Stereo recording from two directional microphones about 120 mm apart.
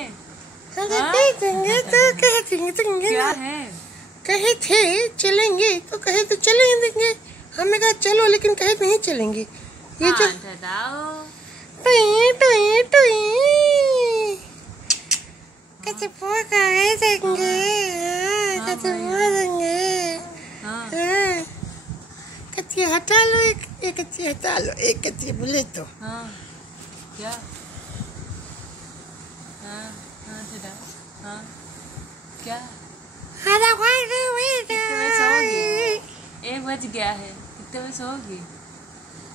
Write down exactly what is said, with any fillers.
क्या है? कहे थे चलेंगे तो कहे तो चलेंगे, हमने कहा चलो लेकिन कहे नहीं चलेंगे। ये जो टुई टुई टुई कैसे पूरा कहे देंगे, कैसे पूरा देंगे, कच्ची हटा लो, एक एक कच्ची हटा लो, एक कच्ची बोले तो हाँ क्या हाँ हाँ दादा हाँ क्या कितने बजे सोओगी? एक बज गया है, कितने बजे सोओगी?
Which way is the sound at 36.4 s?
10° left (ahead or behind).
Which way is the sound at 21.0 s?
15° left (ahead or behind).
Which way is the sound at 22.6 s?
40° left (ahead or behind).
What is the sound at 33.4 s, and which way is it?
Speech, 15° right (ahead or behind).